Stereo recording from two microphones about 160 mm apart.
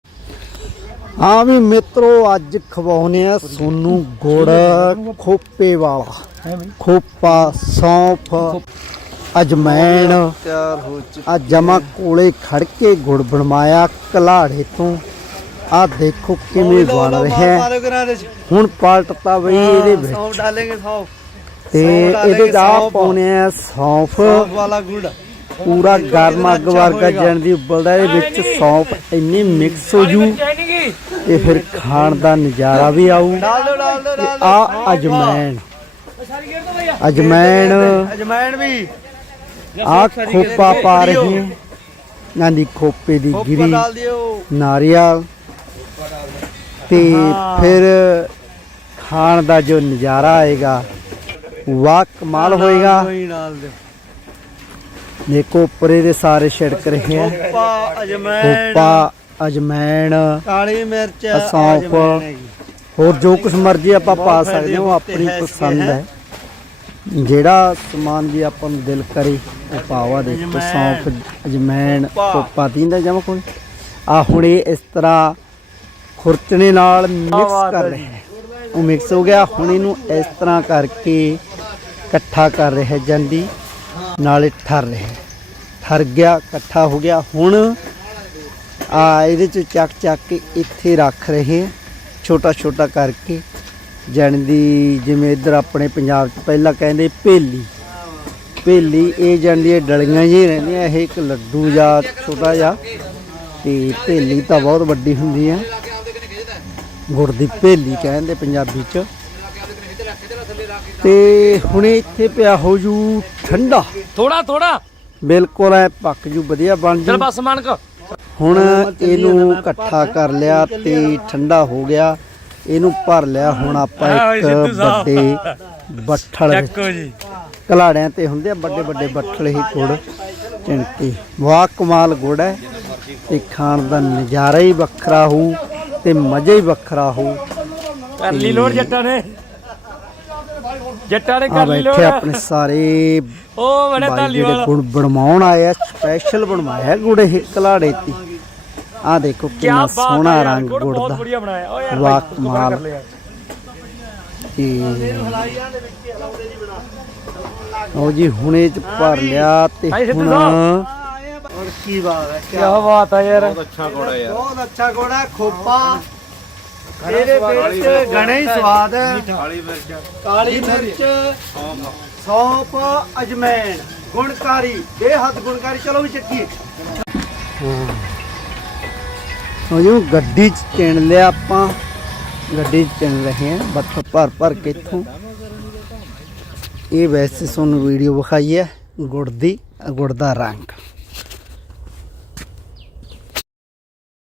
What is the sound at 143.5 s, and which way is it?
A man's voice, 5° right (ahead or behind).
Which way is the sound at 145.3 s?
15° left (ahead or behind).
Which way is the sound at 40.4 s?
Centre (ahead or behind).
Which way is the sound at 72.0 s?
5° right (ahead or behind).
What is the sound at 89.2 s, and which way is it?
Speech, centre (ahead or behind).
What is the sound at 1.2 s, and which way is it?
Speech, 30° left (ahead or behind).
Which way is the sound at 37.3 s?
15° left (ahead or behind).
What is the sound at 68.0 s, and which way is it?
Speech, 5° right (ahead or behind).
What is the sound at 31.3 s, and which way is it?
Speech, 15° left (ahead or behind).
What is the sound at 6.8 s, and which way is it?
Speech, 30° left (ahead or behind).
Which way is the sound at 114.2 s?
5° right (ahead or behind).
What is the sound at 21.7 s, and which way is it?
Speech, 15° left (ahead or behind).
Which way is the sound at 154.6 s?
10° left (ahead or behind).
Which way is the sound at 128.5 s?
10° right (ahead or behind).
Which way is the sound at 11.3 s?
25° left (ahead or behind).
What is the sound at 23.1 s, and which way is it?
Speech, 15° left (ahead or behind).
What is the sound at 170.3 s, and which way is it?
Speech, 40° right (ahead or behind).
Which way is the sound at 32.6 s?
10° left (ahead or behind).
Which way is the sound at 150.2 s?
10° right (ahead or behind).